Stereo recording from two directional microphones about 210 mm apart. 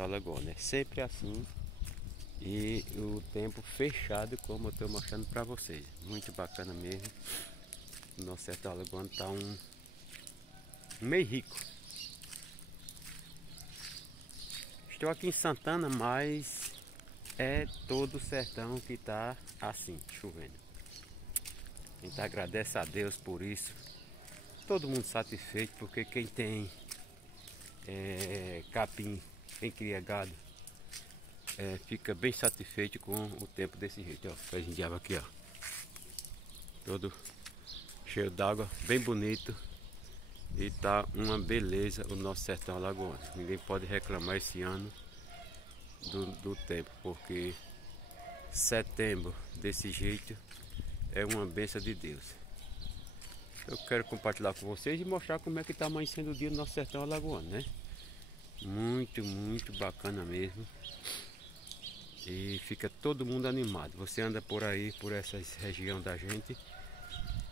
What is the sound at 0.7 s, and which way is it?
Speech, 15° left (ahead or behind).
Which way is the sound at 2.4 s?
10° left (ahead or behind).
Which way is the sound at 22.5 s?
10° left (ahead or behind).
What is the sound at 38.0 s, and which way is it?
Speech, centre (ahead or behind).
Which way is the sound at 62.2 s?
5° left (ahead or behind).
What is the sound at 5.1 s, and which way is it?
Speech, 5° left (ahead or behind).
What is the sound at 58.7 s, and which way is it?
Speech, 10° left (ahead or behind).